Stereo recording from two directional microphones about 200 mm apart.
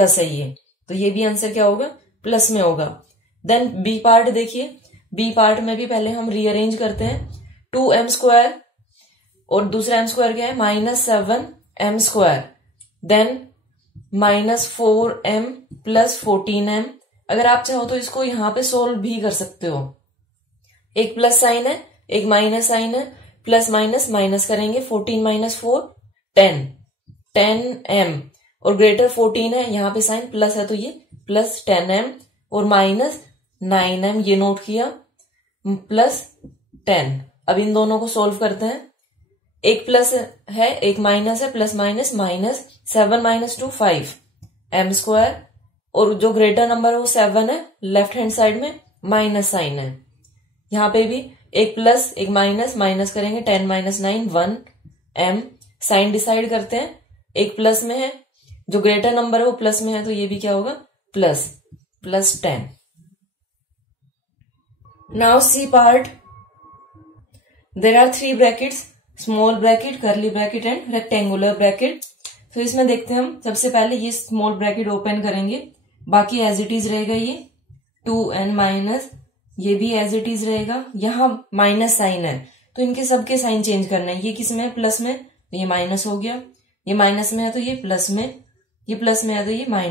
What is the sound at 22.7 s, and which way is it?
A woman's voice, 30° left (ahead or behind).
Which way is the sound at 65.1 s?
35° left (ahead or behind).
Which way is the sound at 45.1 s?
25° left (ahead or behind).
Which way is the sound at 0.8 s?
35° left (ahead or behind).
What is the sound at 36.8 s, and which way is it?
A woman's voice, 25° left (ahead or behind).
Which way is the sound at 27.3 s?
30° left (ahead or behind).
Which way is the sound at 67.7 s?
35° left (ahead or behind).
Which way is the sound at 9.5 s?
30° left (ahead or behind).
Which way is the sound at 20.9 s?
25° left (ahead or behind).